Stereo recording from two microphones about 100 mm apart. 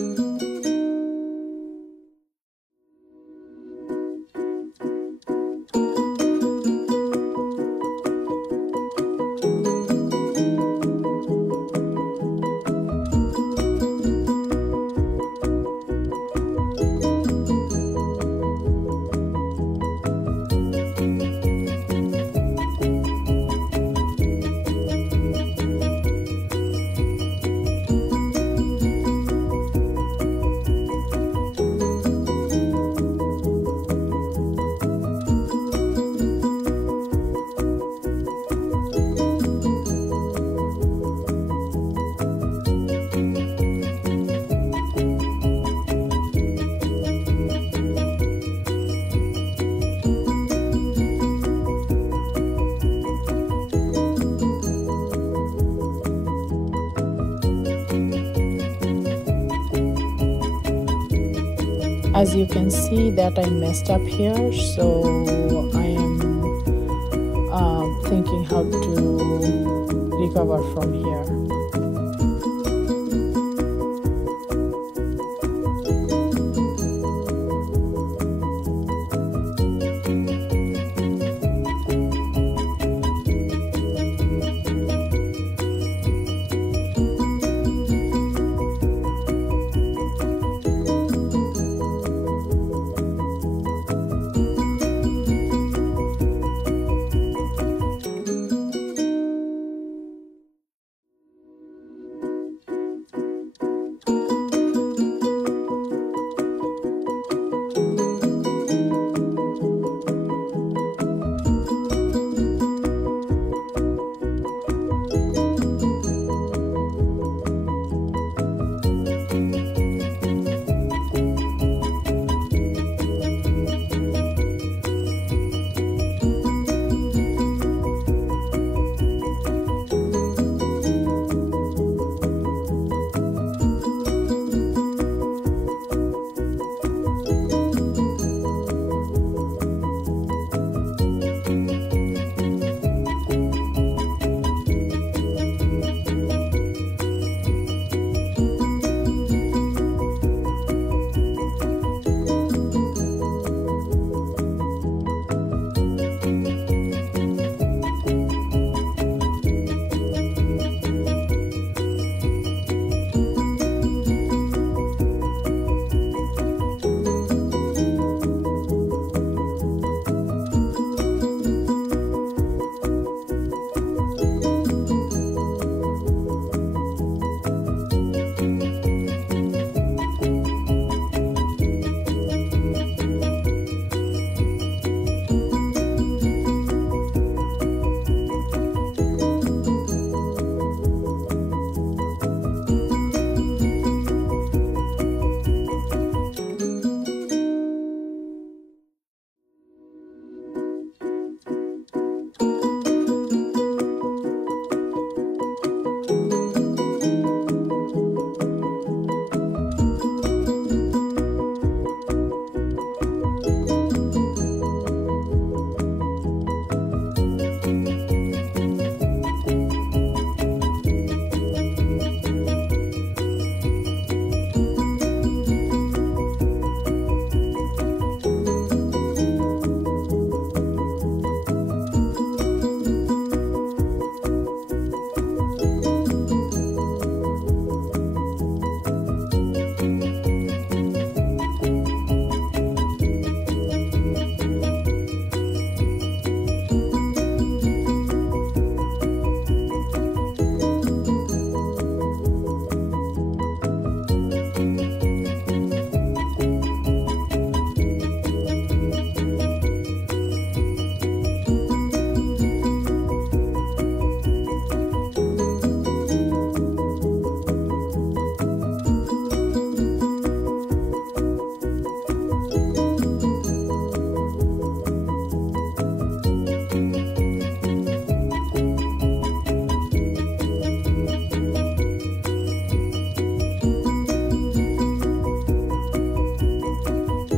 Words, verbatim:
As you can see that I messed up here, so I am uh, thinking how to recover from here.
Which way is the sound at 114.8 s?
Centre (ahead or behind).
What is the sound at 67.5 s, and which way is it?
Music, centre (ahead or behind).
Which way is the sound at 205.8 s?
5° left (ahead or behind).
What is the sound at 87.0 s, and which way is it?
Music, centre (ahead or behind).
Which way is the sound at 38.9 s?
Centre (ahead or behind).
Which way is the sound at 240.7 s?
Centre (ahead or behind).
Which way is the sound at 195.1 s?
Centre (ahead or behind).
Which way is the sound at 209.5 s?
5° left (ahead or behind).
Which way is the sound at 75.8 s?
Centre (ahead or behind).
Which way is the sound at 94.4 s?
Centre (ahead or behind).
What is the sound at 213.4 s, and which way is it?
Music, centre (ahead or behind).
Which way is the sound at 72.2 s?
Centre (ahead or behind).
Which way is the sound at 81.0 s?
Centre (ahead or behind).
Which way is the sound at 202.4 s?
10° left (ahead or behind).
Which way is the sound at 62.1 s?
Centre (ahead or behind).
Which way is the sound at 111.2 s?
Centre (ahead or behind).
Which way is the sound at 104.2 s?
Centre (ahead or behind).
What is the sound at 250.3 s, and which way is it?
Music, centre (ahead or behind).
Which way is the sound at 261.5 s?
5° left (ahead or behind).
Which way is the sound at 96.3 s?
25° left (ahead or behind).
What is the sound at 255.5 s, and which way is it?
Music, centre (ahead or behind).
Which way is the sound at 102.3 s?
15° right (ahead or behind).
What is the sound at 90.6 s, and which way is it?
Music, centre (ahead or behind).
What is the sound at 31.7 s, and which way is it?
Music, 5° left (ahead or behind).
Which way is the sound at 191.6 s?
Centre (ahead or behind).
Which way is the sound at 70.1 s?
Centre (ahead or behind).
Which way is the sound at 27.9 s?
Centre (ahead or behind).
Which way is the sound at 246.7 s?
5° left (ahead or behind).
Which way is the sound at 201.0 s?
15° right (ahead or behind).